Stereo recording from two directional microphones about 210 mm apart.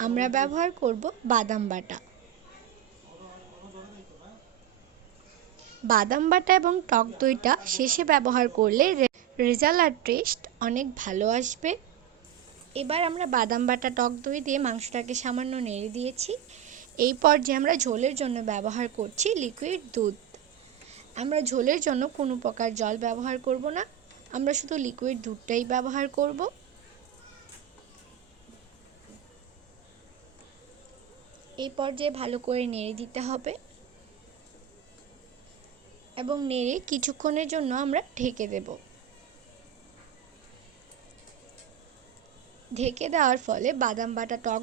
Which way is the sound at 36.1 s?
20° right (ahead or behind).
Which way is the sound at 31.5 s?
20° right (ahead or behind).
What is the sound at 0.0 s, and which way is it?
A woman's voice, 35° right (ahead or behind).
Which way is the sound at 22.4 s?
35° right (ahead or behind).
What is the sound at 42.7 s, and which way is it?
A woman's voice, 30° right (ahead or behind).